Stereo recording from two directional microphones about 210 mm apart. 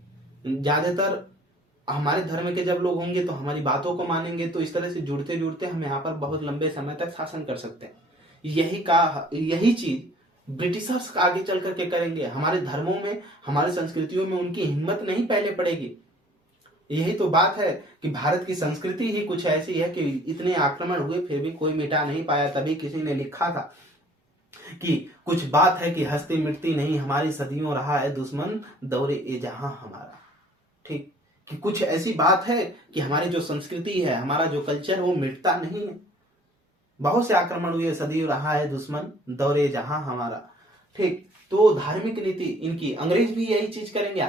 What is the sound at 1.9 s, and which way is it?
Speech, 20° right (ahead or behind).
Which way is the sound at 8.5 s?
25° right (ahead or behind).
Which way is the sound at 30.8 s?
10° right (ahead or behind).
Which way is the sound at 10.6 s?
20° right (ahead or behind).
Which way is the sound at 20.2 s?
20° right (ahead or behind).